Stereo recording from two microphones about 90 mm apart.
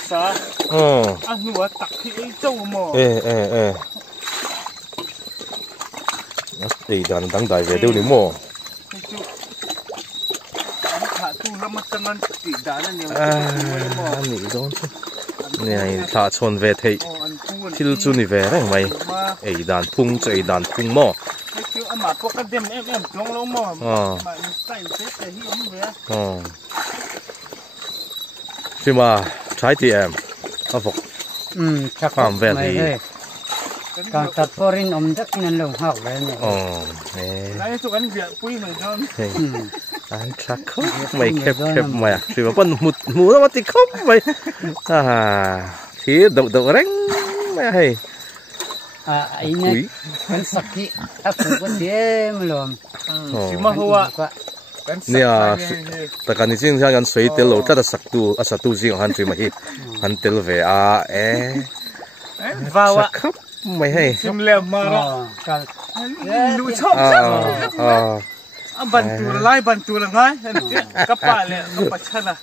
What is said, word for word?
Sa? Oh. Ano ba? Takhi ito mo. Eh, eh, eh. Nó đi đàn đăng đại về đâu đi mua. À, nị đó. Này thả chôn về thấy. Thiếu chú ni về đấy mày. Ấy đàn phung chơi đàn phung mò. Ờ. Ờ. Chứ mà trái thì em. Nó phục. Ừ, chắc làm về thì. Càng tập foreign ông rất nên lồng học đấy nhỉ. Ồ, nè. Đấy tụi anh Việt quý này cho. Anh chắc không mày khép khép mày à? Thì mà con một mũ nó bắt thì không mày. À, thì đậu đậu ránh mày hay. À, ấy nhỉ. Con sặc kỹ, áp dụng con thế mà làm. Chỉ mà hoa. Nè, tất cả những chuyện像人水掉落，真係十度啊十度先行最咪去，行掉về à, eh. Vào ạ. Mày hay xem lem mà đó lũ chóc à à bantu lai bantu là ngay các bạn lại các bạn chân à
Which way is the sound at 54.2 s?
5° right (ahead or behind).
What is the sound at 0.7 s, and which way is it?
Speech, 30° left (ahead or behind).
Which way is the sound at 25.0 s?
45° right (ahead or behind).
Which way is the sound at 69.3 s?
10° right (ahead or behind).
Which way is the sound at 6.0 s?
45° right (ahead or behind).